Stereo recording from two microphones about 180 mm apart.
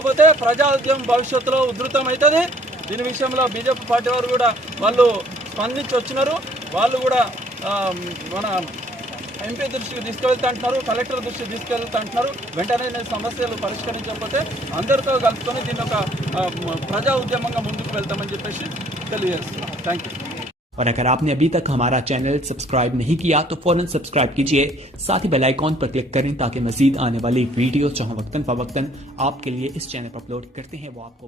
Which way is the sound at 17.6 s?
40° right (ahead or behind).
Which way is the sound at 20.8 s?
35° right (ahead or behind).